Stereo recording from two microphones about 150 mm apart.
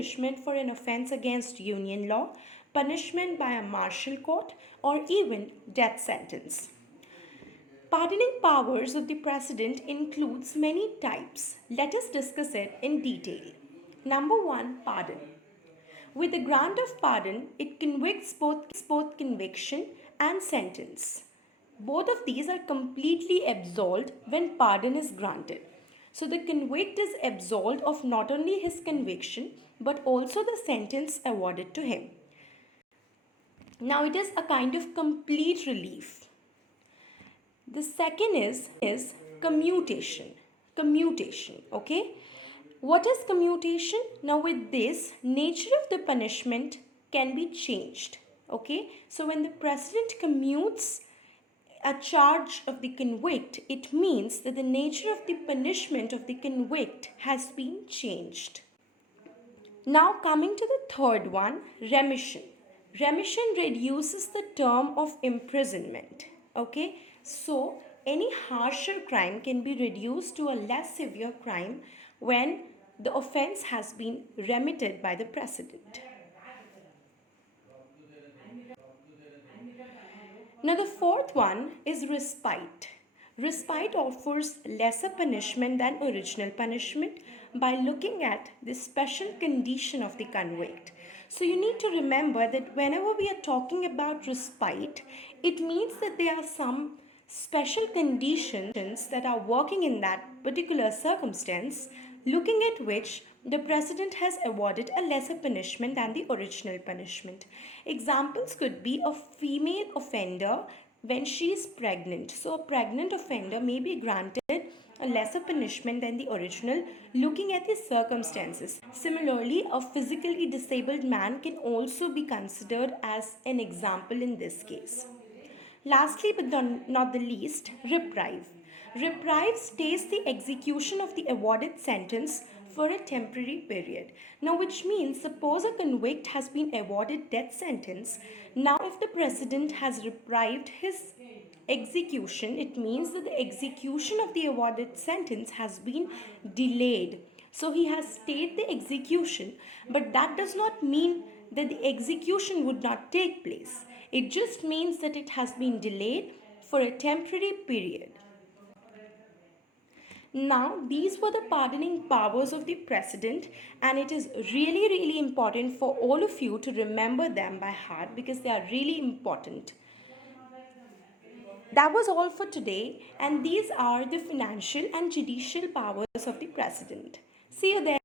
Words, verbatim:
punishment for an offense against Union law, punishment by a martial court, or even death sentence. Pardoning powers of the President includes many types. Let us discuss it in detail. Number one, pardon. With the grant of pardon, it convicts both, both conviction and sentence. Both of these are completely absolved when pardon is granted. So the convict is absolved of not only his conviction but also the sentence awarded to him. Now it is a kind of complete relief. The second is, is commutation. Commutation, okay? What is commutation? Now with this, nature of the punishment can be changed, okay? So when the President commutes a charge of the convict, it means that the nature of the punishment of the convict has been changed. Now coming to the third one, remission. Remission reduces the term of imprisonment, okay? So any harsher crime can be reduced to a less severe crime when the offense has been remitted by the President. Now the fourth one is respite. Respite offers lesser punishment than original punishment by looking at the special condition of the convict. So you need to remember that whenever we are talking about respite, it means that there are some special conditions that are working in that particular circumstance, looking at which the President has awarded a lesser punishment than the original punishment. Examples could be a female offender when she is pregnant. So a pregnant offender may be granted a lesser punishment than the original, looking at the circumstances. Similarly, a physically disabled man can also be considered as an example in this case. Lastly, but not the least, reprieve. Reprieve stays the execution of the awarded sentence for a temporary period. Now, which means suppose a convict has been awarded death sentence. Now, if the President has reprieved his execution, it means that the execution of the awarded sentence has been delayed. So he has stayed the execution, but that does not mean that the execution would not take place. It just means that it has been delayed for a temporary period. Now, these were the pardoning powers of the President, and it is really, really important for all of you to remember them by heart because they are really important. That was all for today, and these are the financial and judicial powers of the President. See you there.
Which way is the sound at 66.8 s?
45° left (ahead or behind).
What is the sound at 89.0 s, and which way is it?
A woman's voice, 50° left (ahead or behind).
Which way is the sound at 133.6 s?
55° left (ahead or behind).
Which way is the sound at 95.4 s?
35° left (ahead or behind).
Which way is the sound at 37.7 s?
35° left (ahead or behind).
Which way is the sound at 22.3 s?
45° left (ahead or behind).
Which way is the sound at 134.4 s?
45° left (ahead or behind).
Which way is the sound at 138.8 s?
40° left (ahead or behind).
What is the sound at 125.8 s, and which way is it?
A woman's voice, 45° left (ahead or behind).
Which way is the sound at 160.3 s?
35° left (ahead or behind).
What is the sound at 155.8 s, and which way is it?
A woman's voice, 45° left (ahead or behind).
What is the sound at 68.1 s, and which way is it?
A woman's voice, 45° left (ahead or behind).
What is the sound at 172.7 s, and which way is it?
A woman's voice, 45° left (ahead or behind).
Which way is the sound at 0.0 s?
45° left (ahead or behind).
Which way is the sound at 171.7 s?
20° left (ahead or behind).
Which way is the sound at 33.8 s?
40° left (ahead or behind).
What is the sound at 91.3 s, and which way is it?
A woman's voice, 40° left (ahead or behind).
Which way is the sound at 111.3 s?
40° left (ahead or behind).